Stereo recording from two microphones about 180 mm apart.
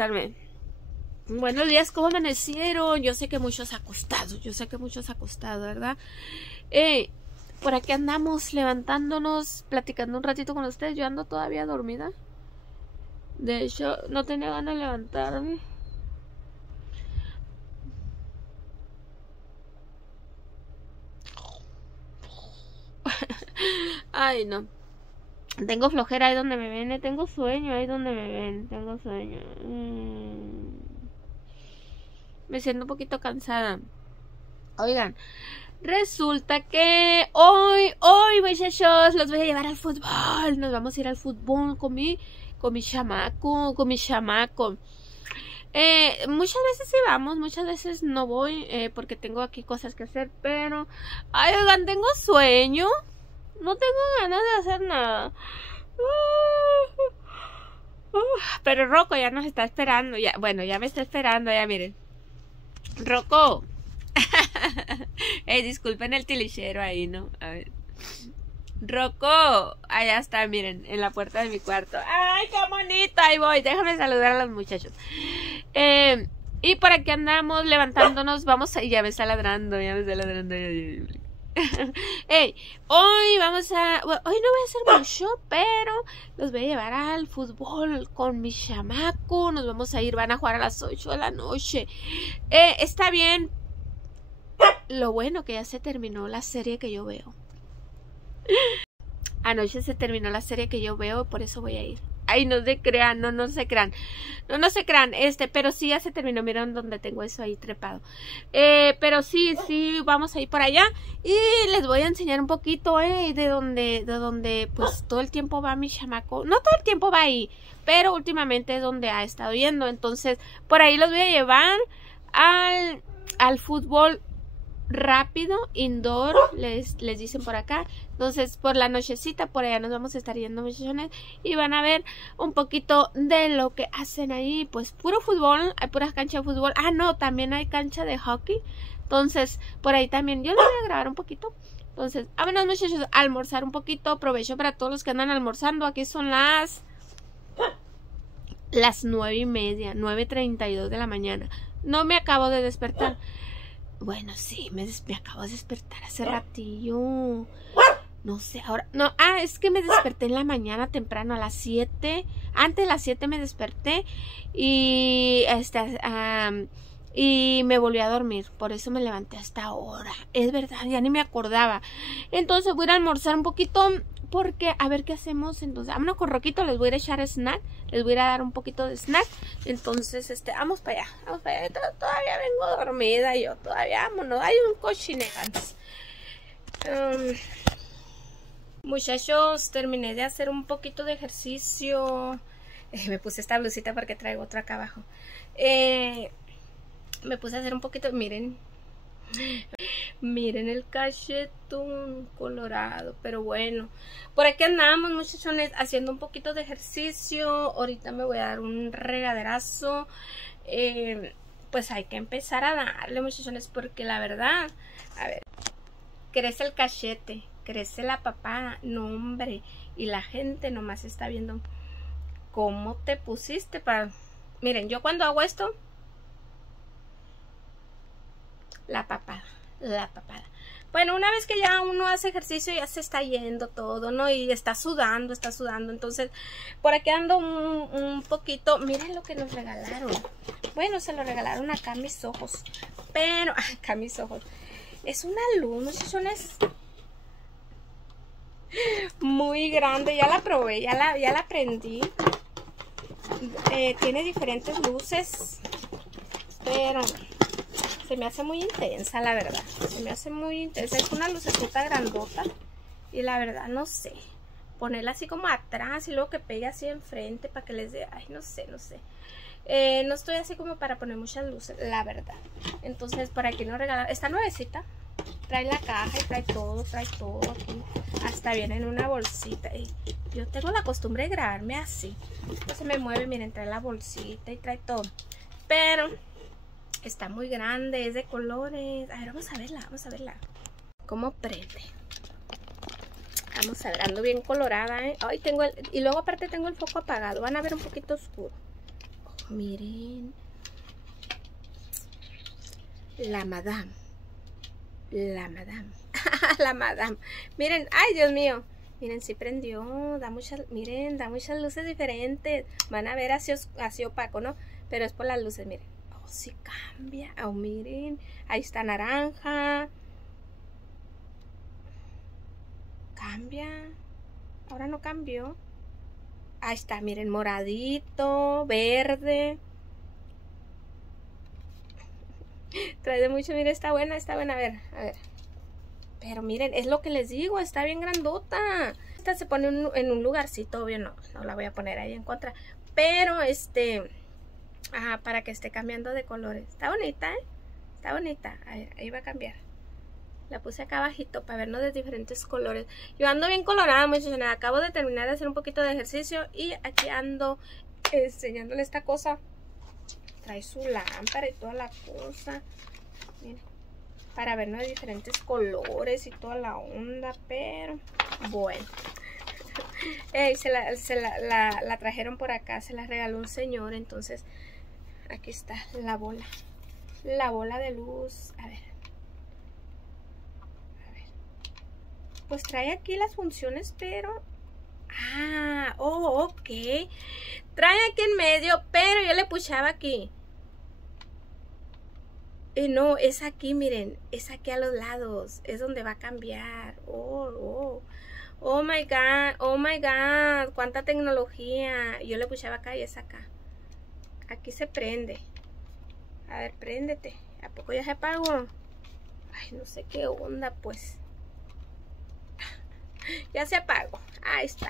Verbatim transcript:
Buenos días, ¿cómo amanecieron? Yo sé que muchos acostados, yo sé que muchos acostados, ¿verdad? Eh, por aquí andamos levantándonos, platicando un ratito con ustedes. Yo ando todavía dormida. De hecho, no tenía ganas de levantarme. Ay, no. Tengo flojera ahí donde me ven, tengo sueño ahí donde me ven, tengo sueño. Mm. Me siento un poquito cansada. Oigan, resulta que hoy, hoy muchachos, los voy a llevar al fútbol. Nos vamos a ir al fútbol con mi, con mi chamaco, con mi chamaco. Eh, muchas veces sí vamos, muchas veces no voy eh, porque tengo aquí cosas que hacer, pero... Ay, oigan, tengo sueño. No tengo ganas de hacer nada. Uh, uh, pero Rocco ya nos está esperando. Ya, bueno, ya me está esperando, ya miren. Rocco. Hey, disculpen el tilichero ahí, ¿no? A ver. Rocco. Allá está, miren, en la puerta de mi cuarto. ¡Ay, qué bonito! Ahí voy. Déjame saludar a los muchachos. Eh, y por aquí andamos levantándonos. Vamos a... Ya me está ladrando, ya me está ladrando. Hey, hoy vamos a... Bueno, hoy no voy a hacer mucho, pero los voy a llevar al fútbol con mi chamaco. Nos vamos a ir, van a jugar a las ocho de la noche. Eh, está bien. Lo bueno que ya se terminó la serie que yo veo. Anoche se terminó la serie que yo veo, por eso voy a ir. Ay, no se crean, no, no se crean. No, no se crean, este, pero sí ya se terminó. Miren donde tengo eso ahí trepado. Eh, pero sí, sí, vamos a ir por allá. Y les voy a enseñar un poquito, eh, de donde, de donde, pues, todo el tiempo va mi chamaco. No todo el tiempo va ahí, pero últimamente es donde ha estado yendo. Entonces, por ahí los voy a llevar al, al fútbol rápido, indoor, les, les dicen por acá. Entonces por la nochecita por allá nos vamos a estar yendo, muchachones, y van a ver un poquito de lo que hacen ahí. Pues puro fútbol, hay puras canchas de fútbol. Ah, no, también hay cancha de hockey. Entonces por ahí también yo les voy a grabar un poquito. Entonces, vámonos, muchachos, a almorzar un poquito. Provecho para todos los que andan almorzando. Aquí son las Las nueve y media, nueve treinta y dos de la mañana. No me acabo de despertar. Bueno, sí, me, me acabo de despertar hace ratillo. No sé, ahora... No, ah, es que me desperté en la mañana temprano, a las siete. Antes de las siete me desperté. Y este, um, y me volví a dormir. Por eso me levanté hasta ahora. Es verdad, ya ni me acordaba. Entonces voy a ir a almorzar un poquito. Porque, a ver qué hacemos. Entonces, vámonos con Roquito, les voy a ir a echar snack. Les voy a ir a dar un poquito de snack. Entonces, este, vamos para allá. Vamos para allá. Todavía vengo dormida yo. Todavía, vámonos. Hay un cochinero antes. Um, muchachos, terminé de hacer un poquito de ejercicio. Eh, me puse esta blusita porque traigo otra acá abajo. Eh, me puse a hacer un poquito, miren. Miren el cachetón colorado. Pero bueno, por aquí andamos, muchachones, haciendo un poquito de ejercicio. Ahorita me voy a dar un regaderazo. eh, Pues hay que empezar a darle, muchachones, porque la verdad, a ver, crece el cachete, crece la papada, no hombre. Y la gente nomás está viendo cómo te pusiste para... Miren, yo cuando hago esto, La papada, la papada. Bueno, una vez que ya uno hace ejercicio ya se está yendo todo, ¿no? Y está sudando, está sudando. Entonces, por aquí ando un, un poquito. Miren lo que nos regalaron. Bueno, se lo regalaron acá a mis ojos. Pero, acá a mis ojos. Es una luz, muchachones. Muy grande. Ya la probé, ya la, ya la prendí. Eh, tiene diferentes luces. Pero se me hace muy intensa, la verdad. Se me hace muy intensa. Es una lucecita grandota. Y la verdad, no sé. Ponerla así como atrás y luego que pegue así enfrente para que les dé... Ay, no sé, no sé. Eh, no estoy así como para poner muchas luces, la verdad. Entonces, por aquí nos regalaron. Está nuevecita. Trae la caja y trae todo, trae todo aquí. Hasta viene en una bolsita. Y yo tengo la costumbre de grabarme así. No se me mueve, miren, trae la bolsita y trae todo. Pero... está muy grande, es de colores. A ver, vamos a verla, vamos a verla. ¿Cómo prende? Vamos a ver, ando bien colorada, ¿eh? Ay, tengo el, y luego aparte tengo el foco apagado. Van a ver un poquito oscuro. Oh, miren. La madame. La madame. La madame. Miren, ay, Dios mío. Miren, sí prendió. Da muchas, miren, da muchas luces diferentes. Van a ver así, así opaco, ¿no? Pero es por las luces, miren. Si cambia, oh miren, ahí está naranja, cambia, ahora no cambió, ahí está, miren, moradito, verde, trae de mucho, miren, está buena, está buena, a ver, a ver, pero miren, es lo que les digo, está bien grandota, esta se pone en, en un lugarcito, obvio, no, no la voy a poner ahí en contra, pero este... ajá, para que esté cambiando de colores. Está bonita, ¿eh? Está bonita. A ver, ahí va a cambiar. La puse acá abajito para vernos de diferentes colores. Yo ando bien colorada, muchachos. Acabo de terminar de hacer un poquito de ejercicio y aquí ando enseñándole esta cosa. Trae su lámpara y toda la cosa. Miren, para vernos de diferentes colores y toda la onda, pero bueno. Ey, se, la, se la, la, la trajeron por acá, se la regaló un señor, entonces aquí está la bola, la bola de luz. A ver, a ver, pues trae aquí las funciones, pero ah, oh, ok, trae aquí en medio, pero yo le puchaba aquí y no, es aquí, miren, es aquí a los lados, es donde va a cambiar. Oh, oh. Oh my god, oh my god, cuánta tecnología. Yo le puchaba acá y es acá. Aquí se prende. A ver, préndete. ¿A poco ya se apagó? Ay, no sé qué onda, pues. Ya se apagó. Ahí está.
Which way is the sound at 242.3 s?
35° right (ahead or behind).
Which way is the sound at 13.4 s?
Centre (ahead or behind).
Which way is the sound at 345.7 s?
5° left (ahead or behind).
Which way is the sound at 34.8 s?
15° left (ahead or behind).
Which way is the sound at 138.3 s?
5° left (ahead or behind).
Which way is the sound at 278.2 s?
5° left (ahead or behind).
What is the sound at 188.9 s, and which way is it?
Speech, 10° left (ahead or behind).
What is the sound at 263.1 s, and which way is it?
A woman's voice, 5° left (ahead or behind).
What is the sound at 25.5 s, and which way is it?
Speech, 5° left (ahead or behind).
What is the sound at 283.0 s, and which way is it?
Speech, 5° left (ahead or behind).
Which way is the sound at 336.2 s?
Centre (ahead or behind).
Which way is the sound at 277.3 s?
40° right (ahead or behind).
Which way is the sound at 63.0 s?
Centre (ahead or behind).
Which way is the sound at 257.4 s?
30° right (ahead or behind).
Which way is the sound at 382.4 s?
5° left (ahead or behind).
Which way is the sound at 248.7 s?
Centre (ahead or behind).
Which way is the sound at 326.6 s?
Centre (ahead or behind).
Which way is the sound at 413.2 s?
5° left (ahead or behind).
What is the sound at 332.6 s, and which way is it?
A woman's voice, centre (ahead or behind).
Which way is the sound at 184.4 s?
Centre (ahead or behind).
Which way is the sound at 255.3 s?
35° right (ahead or behind).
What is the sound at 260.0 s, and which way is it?
A woman's voice, centre (ahead or behind).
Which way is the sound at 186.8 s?
Centre (ahead or behind).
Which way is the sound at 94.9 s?
5° left (ahead or behind).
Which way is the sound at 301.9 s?
Centre (ahead or behind).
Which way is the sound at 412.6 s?
5° left (ahead or behind).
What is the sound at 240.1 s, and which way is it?
Speech, 35° right (ahead or behind).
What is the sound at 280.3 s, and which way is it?
Speech, 5° left (ahead or behind).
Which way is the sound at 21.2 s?
5° left (ahead or behind).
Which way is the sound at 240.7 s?
Centre (ahead or behind).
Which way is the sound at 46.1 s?
5° left (ahead or behind).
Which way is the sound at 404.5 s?
10° left (ahead or behind).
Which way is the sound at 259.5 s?
30° right (ahead or behind).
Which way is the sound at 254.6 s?
20° right (ahead or behind).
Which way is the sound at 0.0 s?
10° left (ahead or behind).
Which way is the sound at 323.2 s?
5° left (ahead or behind).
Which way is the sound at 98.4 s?
5° left (ahead or behind).